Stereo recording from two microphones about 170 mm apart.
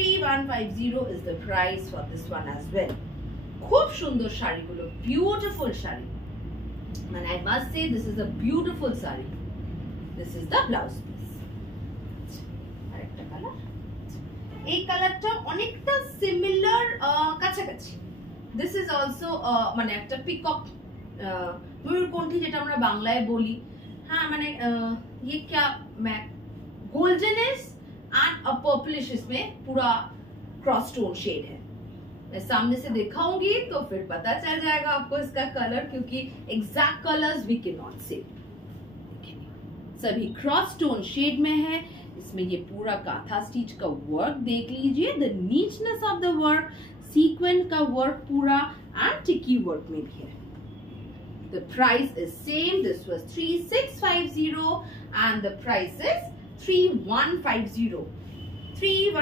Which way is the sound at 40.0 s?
25° left (ahead or behind).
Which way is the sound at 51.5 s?
20° left (ahead or behind).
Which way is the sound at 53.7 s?
20° left (ahead or behind).